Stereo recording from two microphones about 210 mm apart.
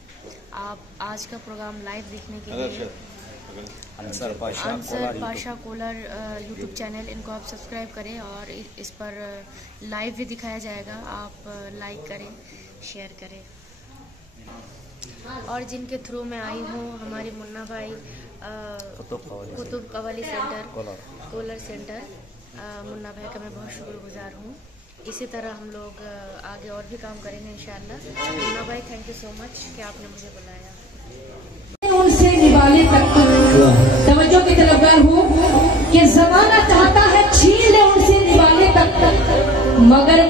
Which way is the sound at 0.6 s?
15° right (ahead or behind).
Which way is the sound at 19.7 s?
5° right (ahead or behind).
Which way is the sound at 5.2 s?
15° right (ahead or behind).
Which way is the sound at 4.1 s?
10° left (ahead or behind).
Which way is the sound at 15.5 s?
5° right (ahead or behind).